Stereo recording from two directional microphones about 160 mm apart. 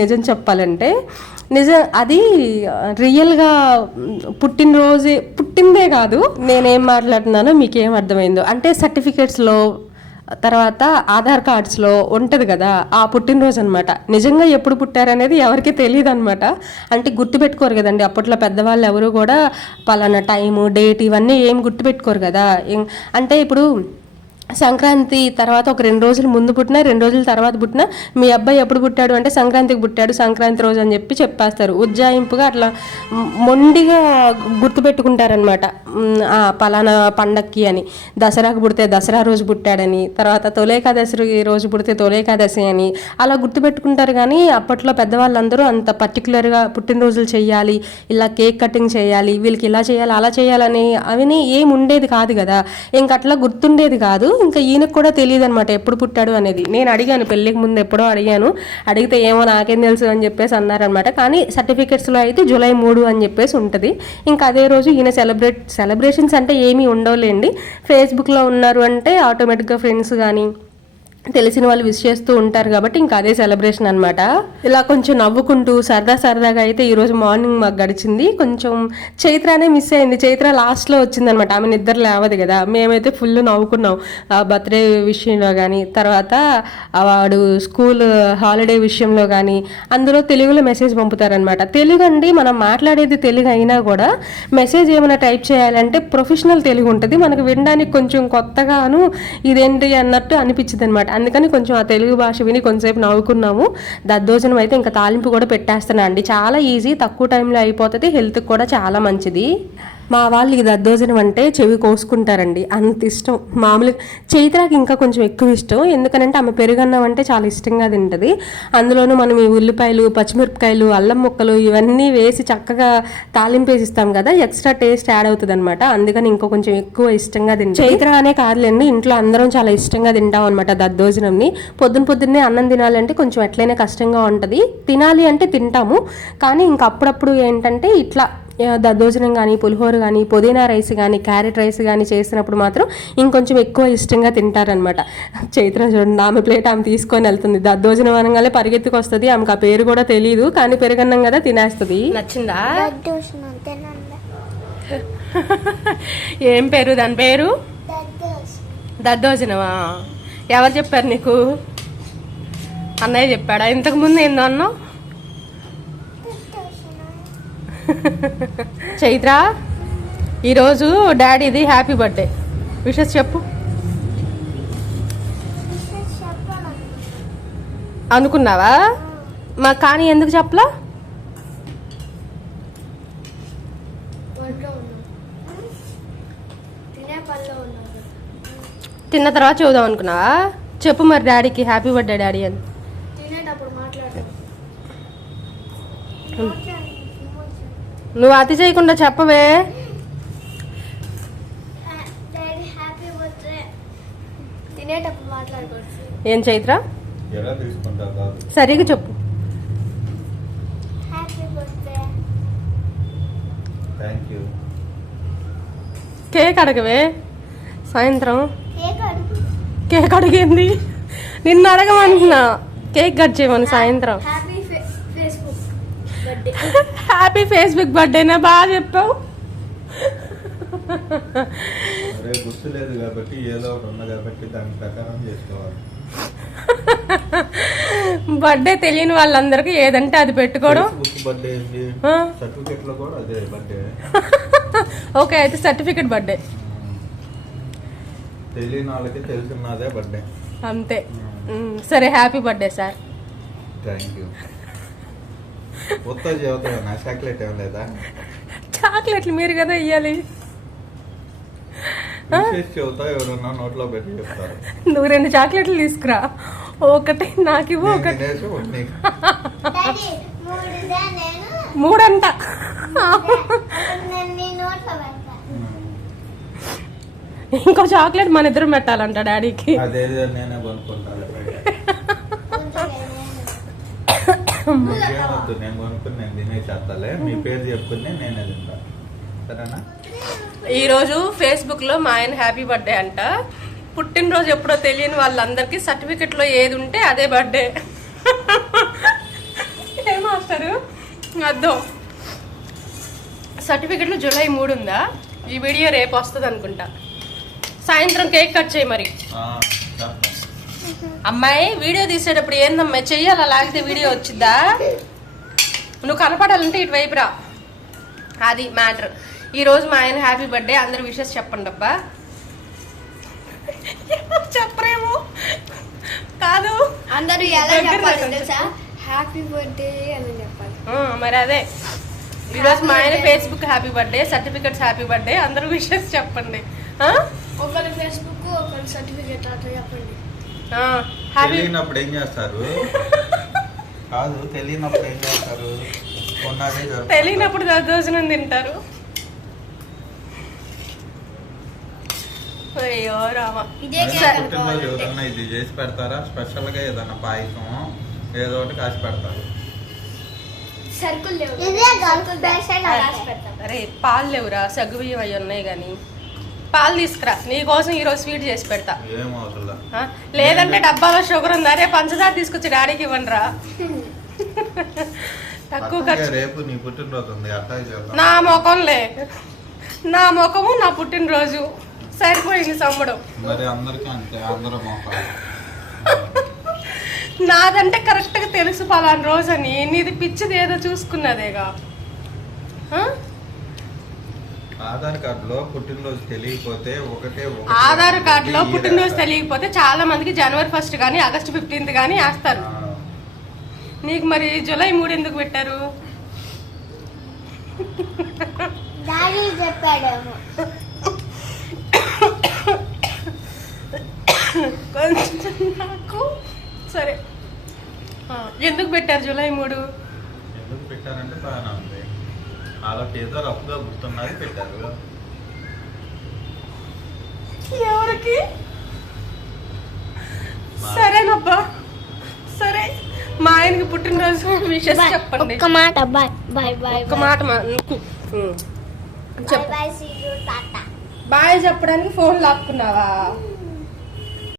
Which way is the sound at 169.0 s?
Centre (ahead or behind).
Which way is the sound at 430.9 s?
15° left (ahead or behind).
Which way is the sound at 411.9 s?
5° left (ahead or behind).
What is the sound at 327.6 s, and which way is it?
A woman's voice, 55° right (ahead or behind).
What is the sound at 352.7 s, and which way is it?
Speech, 10° left (ahead or behind).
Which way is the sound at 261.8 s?
10° right (ahead or behind).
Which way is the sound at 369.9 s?
5° left (ahead or behind).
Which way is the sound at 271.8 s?
15° right (ahead or behind).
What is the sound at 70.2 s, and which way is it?
A woman's voice, 25° left (ahead or behind).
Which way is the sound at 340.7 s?
Centre (ahead or behind).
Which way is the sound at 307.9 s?
Centre (ahead or behind).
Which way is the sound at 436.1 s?
40° left (ahead or behind).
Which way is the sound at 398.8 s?
Centre (ahead or behind).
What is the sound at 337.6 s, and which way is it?
A man's voice, 70° right (ahead or behind).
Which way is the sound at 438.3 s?
50° right (ahead or behind).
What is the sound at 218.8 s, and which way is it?
Children playing, 10° right (ahead or behind).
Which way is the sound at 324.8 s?
10° left (ahead or behind).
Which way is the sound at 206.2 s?
10° left (ahead or behind).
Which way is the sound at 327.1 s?
50° right (ahead or behind).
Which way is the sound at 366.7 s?
5° left (ahead or behind).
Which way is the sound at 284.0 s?
10° right (ahead or behind).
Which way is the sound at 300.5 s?
Centre (ahead or behind).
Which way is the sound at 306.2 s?
5° left (ahead or behind).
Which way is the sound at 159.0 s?
5° right (ahead or behind).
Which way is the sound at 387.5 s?
Centre (ahead or behind).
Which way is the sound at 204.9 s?
10° right (ahead or behind).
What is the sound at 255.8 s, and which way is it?
A man's voice, 10° right (ahead or behind).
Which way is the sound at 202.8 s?
90° left.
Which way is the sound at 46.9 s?
20° left (ahead or behind).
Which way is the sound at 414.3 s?
Centre (ahead or behind).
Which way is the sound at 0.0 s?
20° left (ahead or behind).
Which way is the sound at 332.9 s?
5° left (ahead or behind).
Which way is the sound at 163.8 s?
5° right (ahead or behind).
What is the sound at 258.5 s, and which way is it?
A woman's voice, 10° right (ahead or behind).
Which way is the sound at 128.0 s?
40° left (ahead or behind).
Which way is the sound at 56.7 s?
10° left (ahead or behind).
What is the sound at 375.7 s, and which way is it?
A woman's voice, 5° left (ahead or behind).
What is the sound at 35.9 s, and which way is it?
A woman's voice, 15° left (ahead or behind).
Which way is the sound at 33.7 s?
35° left (ahead or behind).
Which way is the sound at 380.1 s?
5° left (ahead or behind).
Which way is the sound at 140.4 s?
25° left (ahead or behind).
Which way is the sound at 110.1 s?
30° left (ahead or behind).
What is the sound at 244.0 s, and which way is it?
A woman's voice, centre (ahead or behind).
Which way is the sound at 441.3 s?
55° right (ahead or behind).